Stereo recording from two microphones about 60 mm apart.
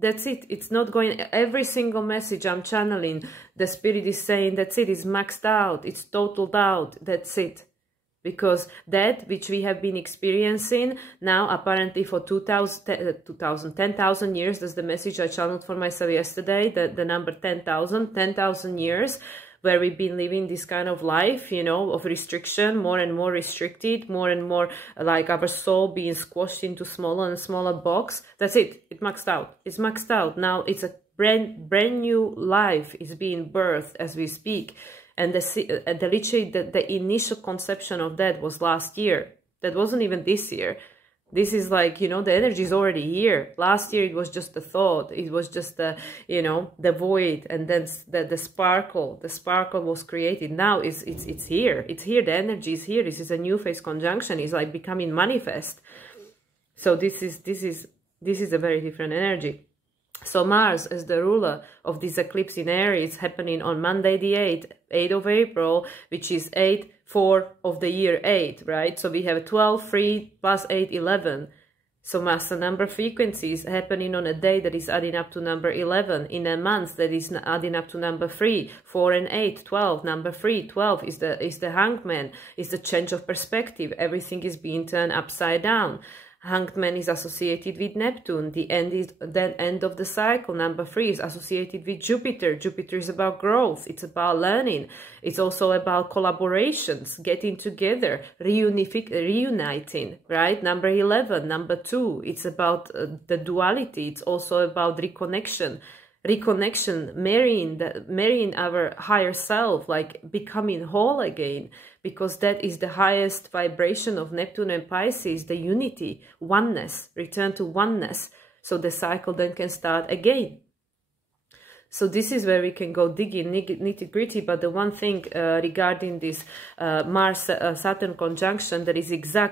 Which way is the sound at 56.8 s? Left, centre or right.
Left.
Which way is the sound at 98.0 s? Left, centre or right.
Left.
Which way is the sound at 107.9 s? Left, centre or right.
Left.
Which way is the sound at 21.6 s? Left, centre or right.
Left.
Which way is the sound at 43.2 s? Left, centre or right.
Left.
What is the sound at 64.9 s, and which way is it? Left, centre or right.
A woman's voice, left.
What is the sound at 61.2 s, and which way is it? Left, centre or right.
Speech, left.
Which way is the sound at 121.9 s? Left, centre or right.
Left.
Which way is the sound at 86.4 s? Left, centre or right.
Left.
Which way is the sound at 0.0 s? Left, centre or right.
Left.